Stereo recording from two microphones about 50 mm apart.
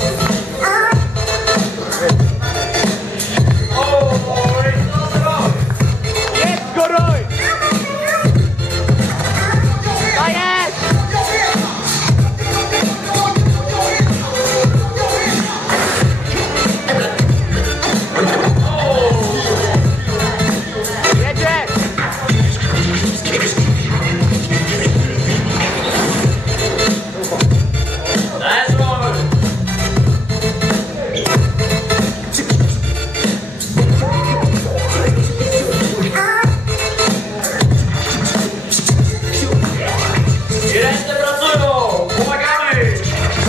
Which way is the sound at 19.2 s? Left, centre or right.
Right.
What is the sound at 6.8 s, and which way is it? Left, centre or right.
Music, left.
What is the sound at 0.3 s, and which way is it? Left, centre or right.
Music, left.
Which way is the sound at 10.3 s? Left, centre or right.
Centre.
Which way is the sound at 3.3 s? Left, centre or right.
Left.